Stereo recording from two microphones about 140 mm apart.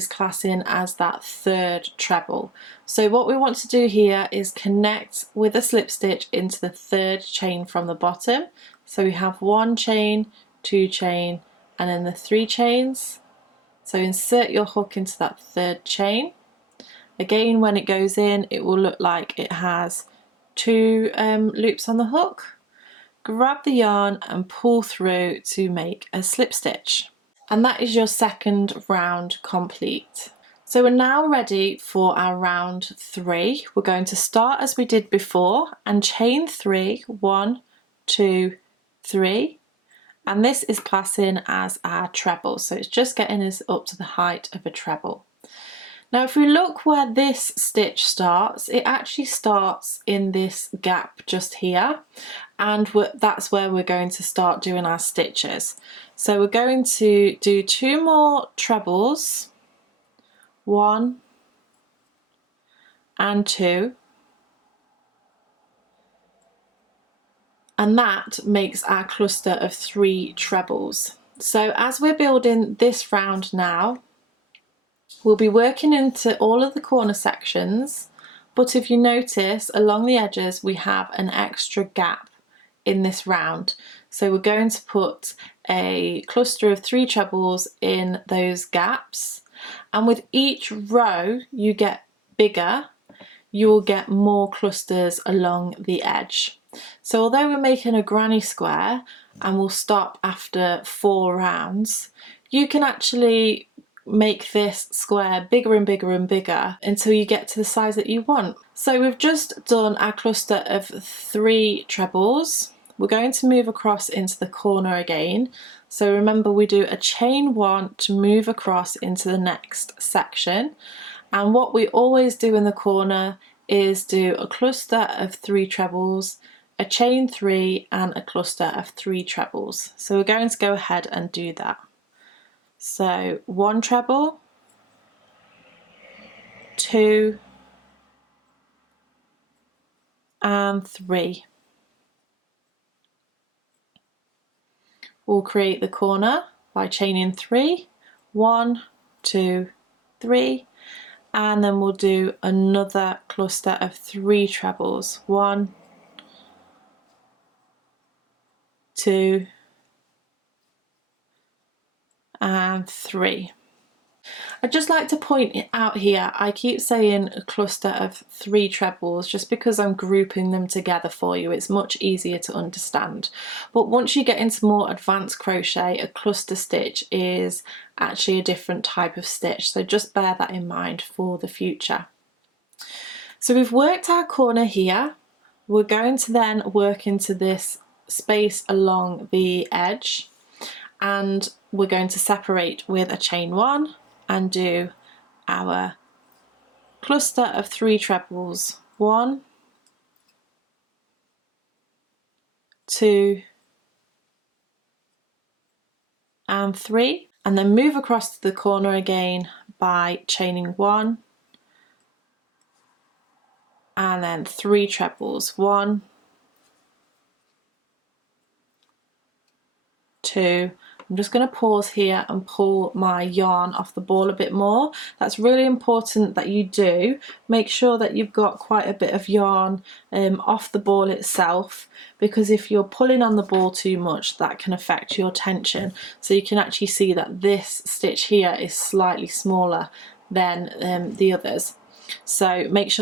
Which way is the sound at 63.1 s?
50° right (ahead or behind).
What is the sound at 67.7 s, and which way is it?
Speech, 50° right (ahead or behind).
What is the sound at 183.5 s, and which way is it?
Speech, 50° right (ahead or behind).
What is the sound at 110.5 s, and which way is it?
Speech, 45° right (ahead or behind).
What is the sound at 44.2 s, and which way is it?
Speech, 45° right (ahead or behind).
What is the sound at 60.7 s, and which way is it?
Speech, 55° right (ahead or behind).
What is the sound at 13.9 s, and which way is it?
Speech, 45° right (ahead or behind).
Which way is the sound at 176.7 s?
50° right (ahead or behind).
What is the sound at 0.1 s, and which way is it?
Speech, 45° right (ahead or behind).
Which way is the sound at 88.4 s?
50° right (ahead or behind).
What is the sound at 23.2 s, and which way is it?
Speech, 50° right (ahead or behind).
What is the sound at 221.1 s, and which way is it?
Speech, 45° right (ahead or behind).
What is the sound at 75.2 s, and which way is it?
Speech, 45° right (ahead or behind).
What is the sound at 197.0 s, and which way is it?
Speech, 50° right (ahead or behind).